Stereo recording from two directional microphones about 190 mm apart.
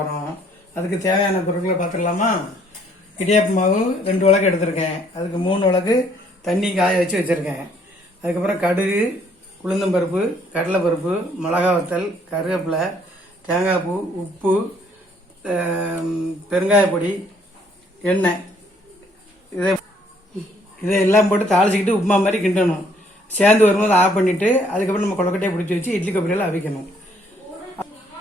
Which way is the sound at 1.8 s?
40° left (ahead or behind).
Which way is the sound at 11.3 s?
5° right (ahead or behind).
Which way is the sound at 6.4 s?
Centre (ahead or behind).